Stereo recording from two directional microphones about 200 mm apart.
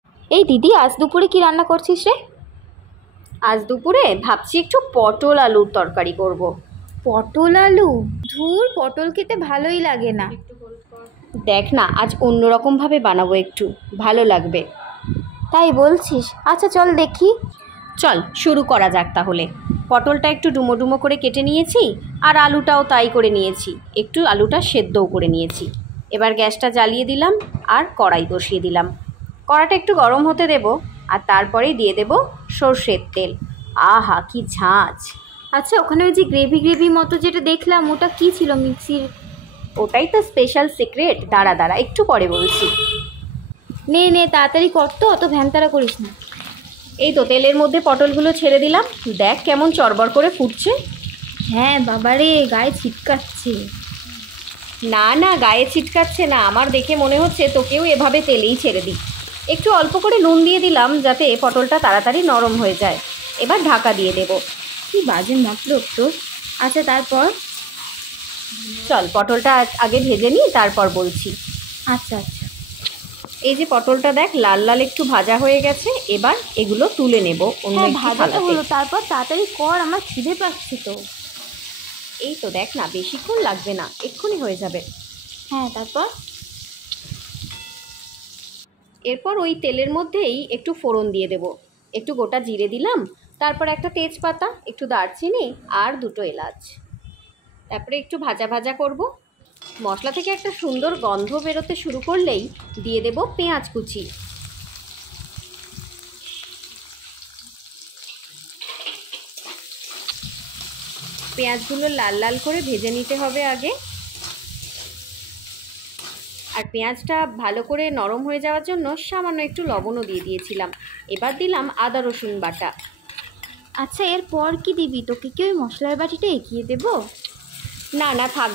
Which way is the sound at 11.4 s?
20° right (ahead or behind).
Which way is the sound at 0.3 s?
50° right (ahead or behind).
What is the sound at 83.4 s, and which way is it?
Speech, 25° right (ahead or behind).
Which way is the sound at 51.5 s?
35° right (ahead or behind).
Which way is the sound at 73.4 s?
30° right (ahead or behind).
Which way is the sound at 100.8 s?
10° right (ahead or behind).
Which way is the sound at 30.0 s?
10° right (ahead or behind).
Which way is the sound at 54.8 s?
30° right (ahead or behind).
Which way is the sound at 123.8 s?
40° right (ahead or behind).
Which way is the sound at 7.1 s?
45° right (ahead or behind).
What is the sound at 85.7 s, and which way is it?
Frying, 30° right (ahead or behind).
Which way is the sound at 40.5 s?
10° right (ahead or behind).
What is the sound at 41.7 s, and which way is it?
A woman's voice, 85° right.